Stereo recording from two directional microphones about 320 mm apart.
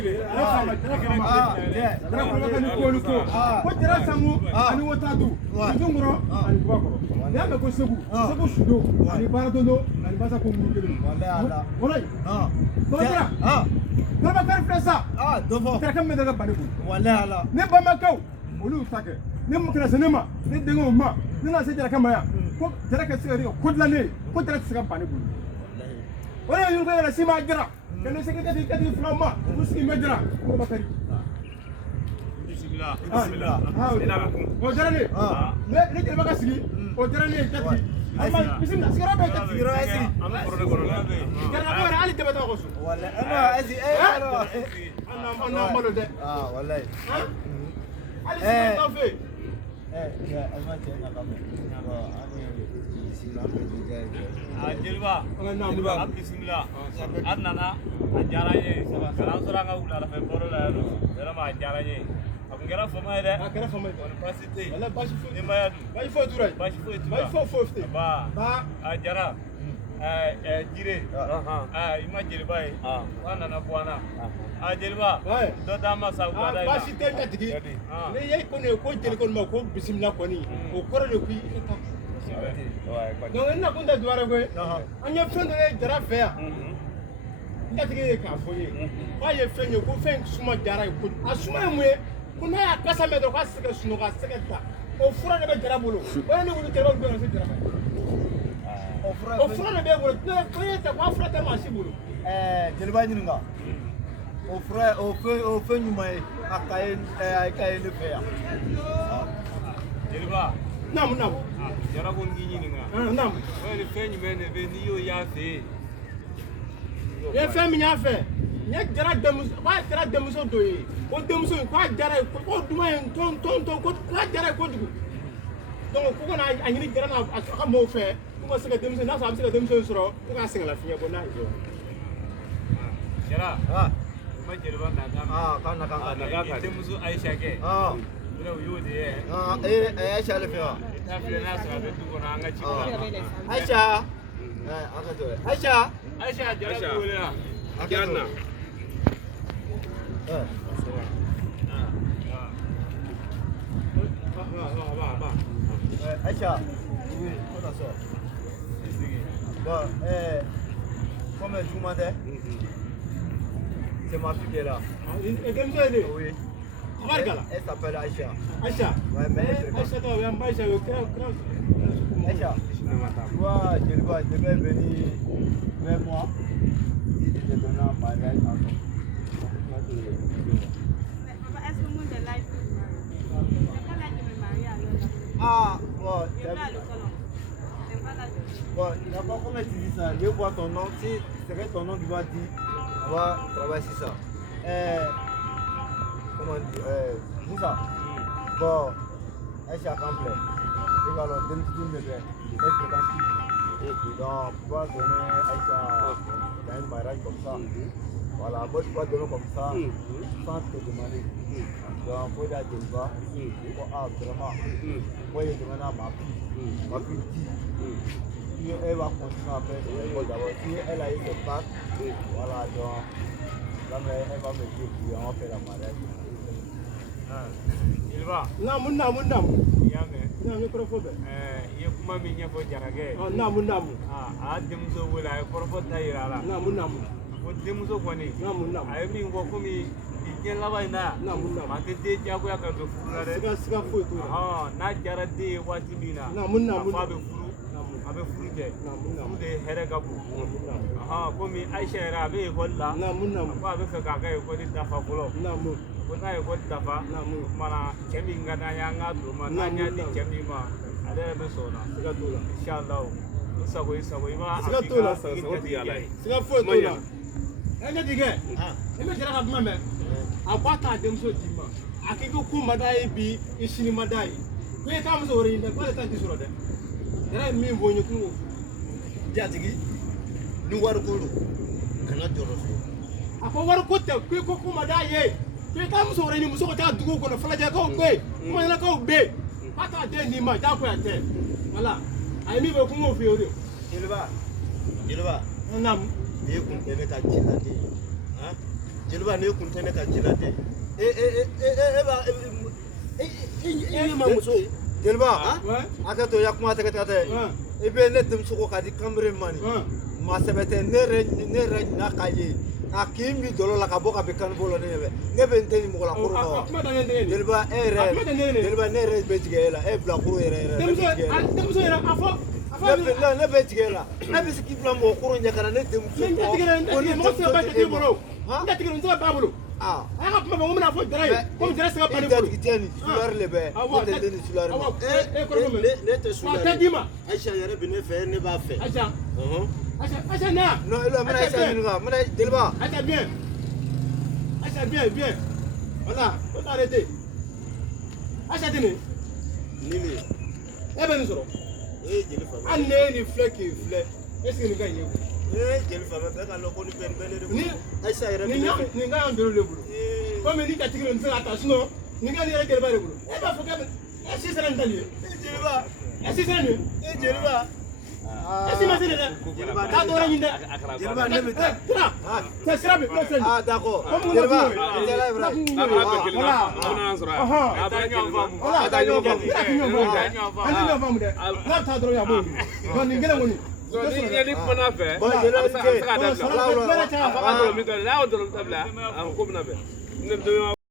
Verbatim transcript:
olu ta kɛ ne mun kɛra ne ma ne denkɛw ma ne na se Jara ma yan ko Jara ka se ka ko dilannen ko Jara tɛ se ka ban ne bolo o de ye ɲuman yɛrɛ si ma Jara ka ne se ka kɛ kɛ fila ma u sigi ma Jara ko Bakari bismillah bismillah ina bɛ kun o Jara ne ne ne Jara ka sigi o Jara ne jati ama bismillah sigara bɛ jati sigara asi ama korone korone Jara ko yɛrɛ hali tɛmɛ tɔgɔ ko so wala ana asi eh ana ana malo dɛ ah wallahi Ali eh eh ya ama tena kama ko ani bismillah ah jelba jelba bismillah annana ajaranye kalam suranga ulala fe borola dara ma ajaranye akun gara fama ida akara fama on pasite wala bashi fo e mayadu bashi fo turai bashi fo turai bashi fo fofte ba ba ajara eh eh jire aha ah ima jelba e wana na bwana ah jelba do dama sa ulala bashi tete tigi ne yai ko ne ko jeli ko ma ko bismillah ko ni o koro de ku donc ina kunda duwara ko anya fendo e Jara fe ya nda tigi ka fo ye ba ye fenye ko fen suma Jara ko asuma mu ye ko na ya kasa me do ka se ke suno ka se ke ta o fura de be Jara bolo o ne wulu Jara bolo se Jara o fura o fura de be bolo ko ye ta ko fura ta ma si bolo eh jelba ni nga o fura o fe o fe nyuma e akaye akaye le fe ya jelba nam nam Jara ko ngi ni nga nam o le fe nyuma ne be ni yo ya fe ye fe mi nya fe ye Jara demuso ba Jara demuso do ye o demuso ko Jara ko duma en ton ton ton ko Jara ko dugu donc ko na anyini Jara na aka mo fe ko se ka demuso na sa se ka demuso soro ko ka singala finya bo na yo Jara ah ma Jelba na ka ah ka na ka na ka demuso Aisha ke ah ina yo de ah eh Aisha le fe ta fe na sa be dugo na nga ci Aisha eh aka to Aisha Aisha Jara ko le na Akiana eh Aisha, oui, on a ça. Bon, eh, comme tu m'as dit, c'est ma fille qui est là. Et comme ça, oui. Elle s'appelle Aisha. Aisha. Ouais, mais Aisha, toi, viens pas Aisha, Aisha. Toi, Jelba, je vais venir vers moi. Si tu te donnes un mariage à toi. Est-ce que moi, je like ah, bon, bon, d'abord, comment tu dis ça? Je vois ton nom, si c'est ton nom qui va dire, on va travailler sur ça. Euh, comment on dit? Euh, Moussa. Bon, Aisha complet. Il va leur donner tout le monde. Et puis donc, pouvoir donner Aisha dans un mariage comme ça. Voilà, moi je peux donner comme ça sans te demander. Donc, pour la Denva, pour ah vraiment, pour les demander à ma fille, ma fille dit. Si elle va continuer à faire des choses d'abord, si elle a eu ses pattes, voilà, donc, là, elle va me dire qu'on va faire la mariage. Il va. Non, mon nom, mon nom. Il y a mais. Non, mais profond. Euh, il y a comment me dire pour Jaragé. Oh, non, mon nom. Ah, ah, Demuso voilà, profond d'ailleurs là. Non, mon nom. Pour Demuso connaît. Non, mon nom. Aïe, mais on comme il vient là-bas là. Non, mon nom. Mais t'es déjà quoi quand tu fous là. C'est c'est quoi fou tout. Ah, n'a Jaragé Watimina. Non, mon nom. Pas de fou. Avec Fruité, nous des Heragabou. Ah, comme Aïcha Rabé, voilà. Non, non, pas avec ce gars, il faut dire d'affaires. Non, non. Quand il faut d'affaires, non, non. Mana, Cheminga, Nayanga, Manania, Chemima, Adela Besona, Sigatula, Shallow, Savoy, Savoyma, Sigatula, Sigatula. Sigatula. Elle a dit que, elle m'a dit à ma mère, à Bata Demsodima, à Kiko Madai B, Ishini Madai. We come over in the quality of the There are men when you go. Jatigi, no water go. Cannot do it. I forgot to tell Quico Madai. We come over in Musota to go on a Flajaco Bay. When I go Bay, what are they in my dark way? Voila, I never come over you. Silva, Silva, and I'm you can tell it at Gilati. Silva, you can tell it at Gilati. Eh, eh, eh, eh, eh, Jelba, aka to yakuma ta kata e be ne dum suko kadi kamre mani ma sebete ne re ne re na kaye akimi dolo la kaboka be kan bolo ne be ne be nteni mo la kuru no Jelba e re Jelba ne re be tigela e bla kuru e re dum so dum so era afo afo ne ne be tigela na be ski bla mo kuru nyakara ne dum so ko ni mo se ba ke bolo ha ne tigela nza ba bolo ah aga kuma mo na fo drai ko drai se ba ni bolo kitani sular le be ko te ni sular e e ko mo ne te sular ta dima Aisha yare be ne fe ne ba fe Aisha mhm Aisha Aisha na no la mena Aisha ni ga mena Jelba Aisha bien Aisha bien bien voilà faut arrêter Aisha dini ni ni e be ni soro e Jelba anne ni flek flek est-ce que ni ga yego eh Jelba ba ka lo ko ni ben ben ni Aisha yare ni ni ga on le bulu comme ni ta tigre nse attention ni ga ni yare Jelba le bulu e ba fo ka e si sera ndali Jelba e si sera ni e Jelba ah si ma sera Jelba ta do ni Jelba ne be ta ah ta sera be ah d'accord Jelba c'est là vrai voilà on ansra ah ta nyova voilà ta nyova ta nyova ta nyova mu de la ta do ya bo don ni ngela ngoni so ni ni pona fe bon Jelba ka ka da la la la o do la o do la am ko na be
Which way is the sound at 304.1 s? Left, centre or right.
Centre.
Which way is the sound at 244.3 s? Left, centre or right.
Centre.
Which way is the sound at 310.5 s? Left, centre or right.
Centre.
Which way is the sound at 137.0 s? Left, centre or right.
Centre.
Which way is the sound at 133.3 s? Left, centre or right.
Centre.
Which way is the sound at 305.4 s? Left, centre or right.
Centre.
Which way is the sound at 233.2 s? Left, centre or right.
Centre.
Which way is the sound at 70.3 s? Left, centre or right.
Centre.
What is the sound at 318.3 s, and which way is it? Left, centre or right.
Speech, centre.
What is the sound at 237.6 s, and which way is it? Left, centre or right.
Speech, centre.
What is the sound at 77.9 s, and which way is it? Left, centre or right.
A man's voice, centre.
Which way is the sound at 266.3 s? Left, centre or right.
Centre.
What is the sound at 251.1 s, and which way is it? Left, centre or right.
Speech, centre.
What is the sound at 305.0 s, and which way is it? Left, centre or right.
A man's voice, centre.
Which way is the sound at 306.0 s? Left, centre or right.
Centre.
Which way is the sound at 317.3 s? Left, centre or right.
Centre.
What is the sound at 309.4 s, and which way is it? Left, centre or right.
Speech, centre.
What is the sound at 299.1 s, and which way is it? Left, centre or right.
Speech, centre.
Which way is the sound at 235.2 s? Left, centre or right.
Centre.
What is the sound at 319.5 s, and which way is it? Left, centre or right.
A man's voice, centre.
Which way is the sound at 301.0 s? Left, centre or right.
Centre.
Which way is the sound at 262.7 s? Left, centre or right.
Centre.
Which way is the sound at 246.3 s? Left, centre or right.
Centre.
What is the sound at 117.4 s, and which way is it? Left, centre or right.
Speech, centre.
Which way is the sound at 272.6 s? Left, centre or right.
Centre.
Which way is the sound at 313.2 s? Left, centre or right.
Centre.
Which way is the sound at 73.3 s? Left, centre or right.
Centre.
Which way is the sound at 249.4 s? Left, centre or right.
Centre.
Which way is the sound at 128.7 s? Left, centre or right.
Centre.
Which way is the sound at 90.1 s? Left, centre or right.
Centre.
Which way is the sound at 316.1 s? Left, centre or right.
Centre.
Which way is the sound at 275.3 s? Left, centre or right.
Centre.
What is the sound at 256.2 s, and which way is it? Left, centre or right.
Speech, centre.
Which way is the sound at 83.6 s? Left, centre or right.
Centre.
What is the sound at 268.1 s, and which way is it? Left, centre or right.
Speech, centre.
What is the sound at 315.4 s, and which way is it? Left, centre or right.
A man's voice, centre.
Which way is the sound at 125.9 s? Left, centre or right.
Centre.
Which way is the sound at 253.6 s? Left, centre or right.
Centre.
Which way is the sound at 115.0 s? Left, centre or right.
Centre.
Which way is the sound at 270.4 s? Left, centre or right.
Centre.